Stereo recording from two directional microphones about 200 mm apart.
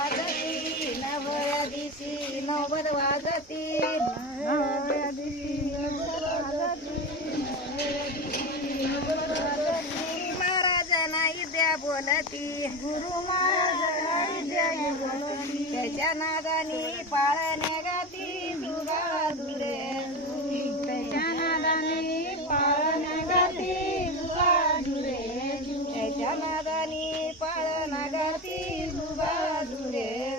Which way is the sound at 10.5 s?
20° left (ahead or behind).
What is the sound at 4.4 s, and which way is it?
Music, 50° left (ahead or behind).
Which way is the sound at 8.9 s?
55° left (ahead or behind).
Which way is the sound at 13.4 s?
25° left (ahead or behind).